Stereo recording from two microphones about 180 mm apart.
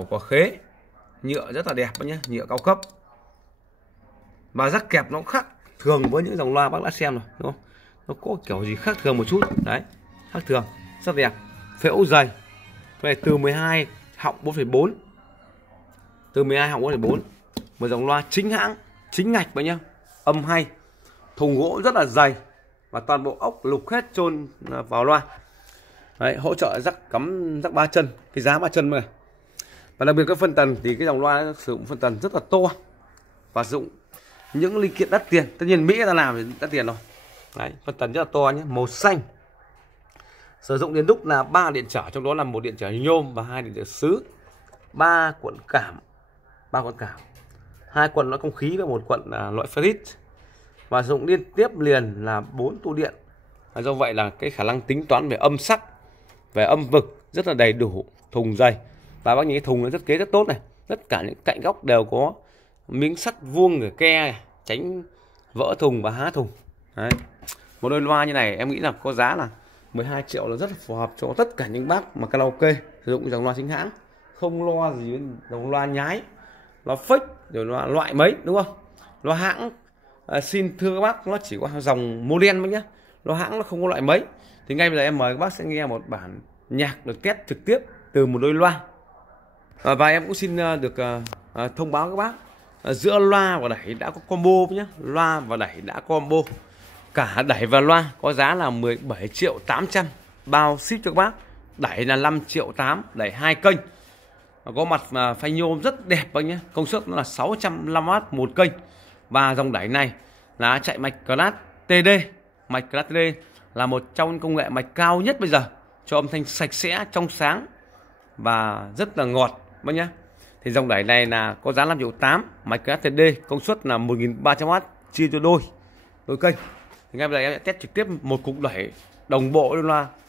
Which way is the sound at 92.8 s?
Centre (ahead or behind).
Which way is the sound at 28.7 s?
30° right (ahead or behind).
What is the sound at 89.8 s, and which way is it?
A man's voice, 5° right (ahead or behind).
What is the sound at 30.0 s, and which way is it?
A man's voice, 10° left (ahead or behind).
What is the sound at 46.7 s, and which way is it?
Speech, 15° left (ahead or behind).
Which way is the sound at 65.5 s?
5° left (ahead or behind).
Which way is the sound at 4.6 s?
5° left (ahead or behind).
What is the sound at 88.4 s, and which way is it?
A man's voice, 10° right (ahead or behind).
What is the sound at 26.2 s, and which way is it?
Speech, 10° right (ahead or behind).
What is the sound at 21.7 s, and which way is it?
A man's voice, 10° left (ahead or behind).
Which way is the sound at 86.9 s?
10° left (ahead or behind).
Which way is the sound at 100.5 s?
15° left (ahead or behind).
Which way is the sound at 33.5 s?
Centre (ahead or behind).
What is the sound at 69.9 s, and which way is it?
Speech, 25° left (ahead or behind).